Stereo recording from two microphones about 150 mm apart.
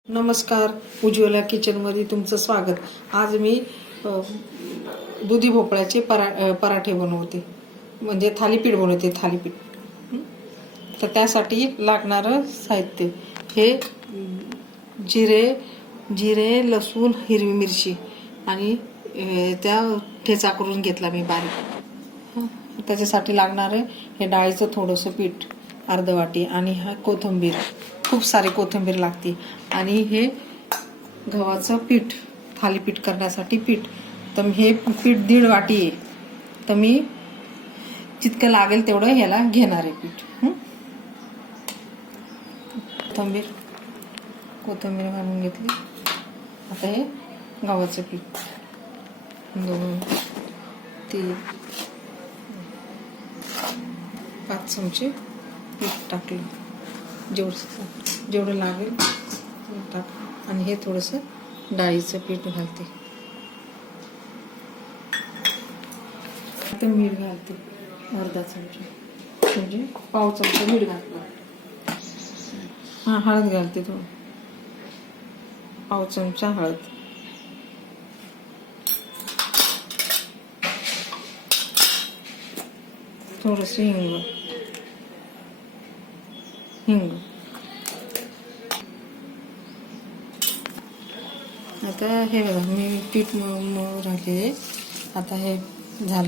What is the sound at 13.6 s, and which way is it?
Speech, 55° right (ahead or behind).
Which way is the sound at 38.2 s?
65° right (ahead or behind).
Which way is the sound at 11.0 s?
55° right (ahead or behind).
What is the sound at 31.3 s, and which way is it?
Speech, 90° right.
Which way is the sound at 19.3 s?
65° right (ahead or behind).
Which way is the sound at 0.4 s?
55° right (ahead or behind).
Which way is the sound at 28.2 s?
45° right (ahead or behind).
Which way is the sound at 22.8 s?
65° right (ahead or behind).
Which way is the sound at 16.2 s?
65° right (ahead or behind).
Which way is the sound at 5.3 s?
60° right (ahead or behind).